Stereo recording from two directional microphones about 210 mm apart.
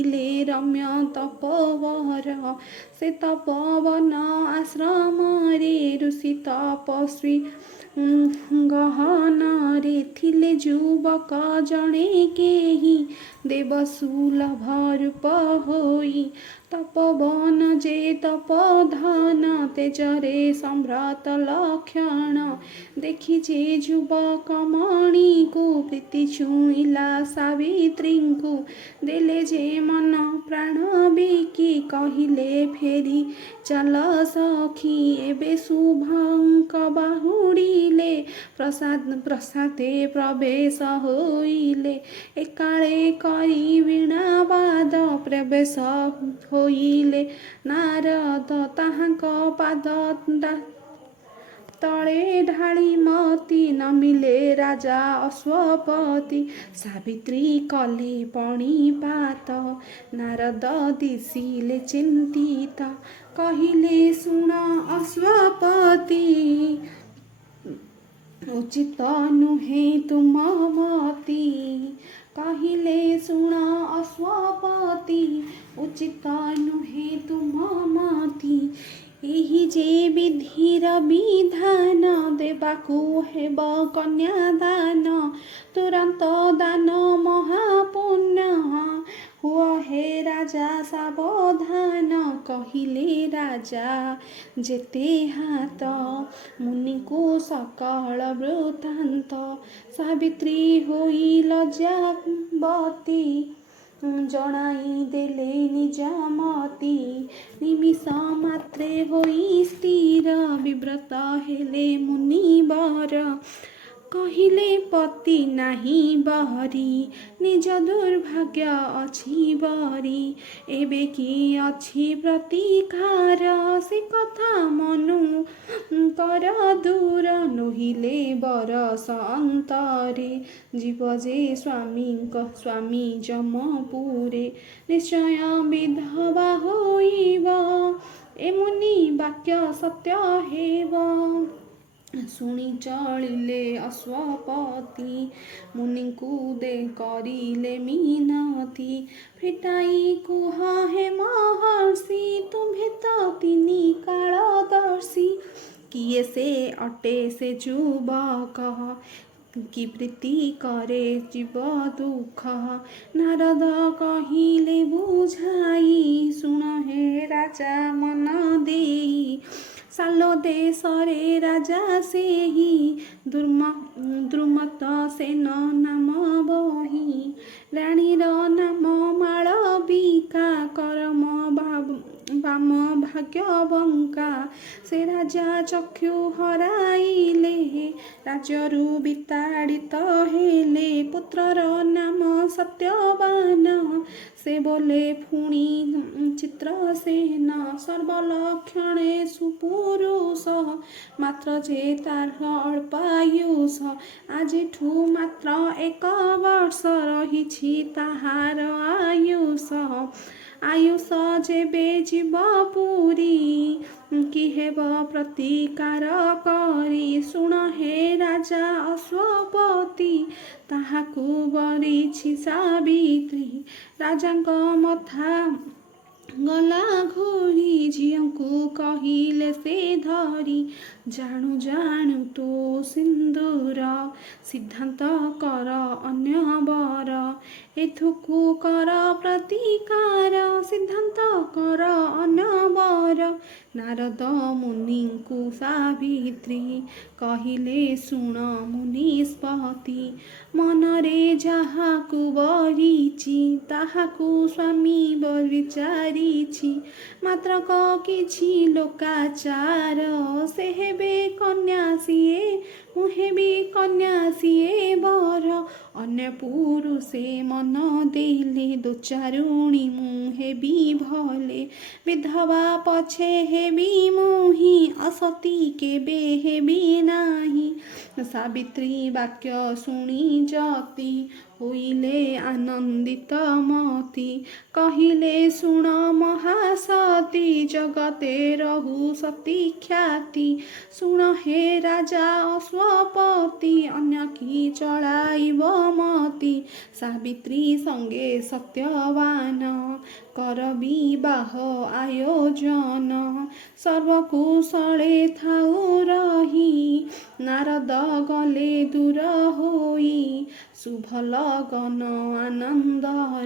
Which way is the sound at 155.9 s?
40° right (ahead or behind).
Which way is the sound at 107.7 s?
35° right (ahead or behind).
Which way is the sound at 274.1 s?
40° right (ahead or behind).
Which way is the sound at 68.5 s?
40° right (ahead or behind).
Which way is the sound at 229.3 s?
65° right (ahead or behind).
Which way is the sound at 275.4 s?
70° right (ahead or behind).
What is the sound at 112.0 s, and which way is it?
Music, 40° right (ahead or behind).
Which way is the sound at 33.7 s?
45° right (ahead or behind).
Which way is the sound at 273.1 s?
70° right (ahead or behind).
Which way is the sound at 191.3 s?
45° right (ahead or behind).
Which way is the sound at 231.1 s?
50° right (ahead or behind).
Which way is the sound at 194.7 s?
55° right (ahead or behind).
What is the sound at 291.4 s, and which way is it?
Music, 60° right (ahead or behind).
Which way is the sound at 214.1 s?
50° right (ahead or behind).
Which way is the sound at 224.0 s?
50° right (ahead or behind).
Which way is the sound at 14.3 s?
40° right (ahead or behind).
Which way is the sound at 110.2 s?
45° right (ahead or behind).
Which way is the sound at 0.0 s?
45° right (ahead or behind).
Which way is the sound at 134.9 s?
40° right (ahead or behind).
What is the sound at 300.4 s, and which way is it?
Speech, 40° right (ahead or behind).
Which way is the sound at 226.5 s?
45° right (ahead or behind).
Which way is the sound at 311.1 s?
45° right (ahead or behind).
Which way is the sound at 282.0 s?
45° right (ahead or behind).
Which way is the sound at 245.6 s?
45° right (ahead or behind).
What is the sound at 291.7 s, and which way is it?
Speech, 45° right (ahead or behind).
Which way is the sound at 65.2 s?
45° right (ahead or behind).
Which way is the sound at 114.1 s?
50° right (ahead or behind).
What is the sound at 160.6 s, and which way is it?
Mantra, 45° right (ahead or behind).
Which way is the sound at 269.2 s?
40° right (ahead or behind).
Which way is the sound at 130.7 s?
40° right (ahead or behind).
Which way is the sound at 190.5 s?
70° right (ahead or behind).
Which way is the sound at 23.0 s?
40° right (ahead or behind).